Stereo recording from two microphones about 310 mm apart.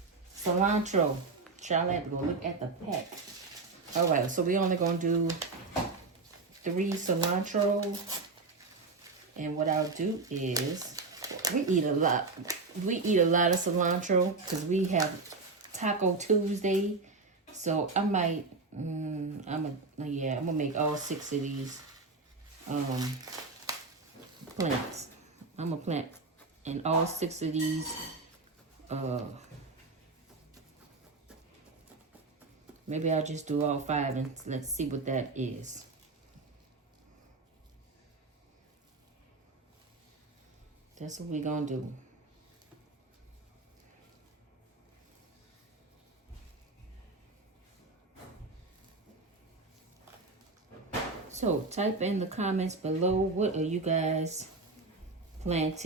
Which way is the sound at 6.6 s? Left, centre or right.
Right.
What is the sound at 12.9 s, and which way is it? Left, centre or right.
Speech, right.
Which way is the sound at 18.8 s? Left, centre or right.
Right.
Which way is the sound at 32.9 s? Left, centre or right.
Right.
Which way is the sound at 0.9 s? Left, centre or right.
Right.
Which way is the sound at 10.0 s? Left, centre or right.
Right.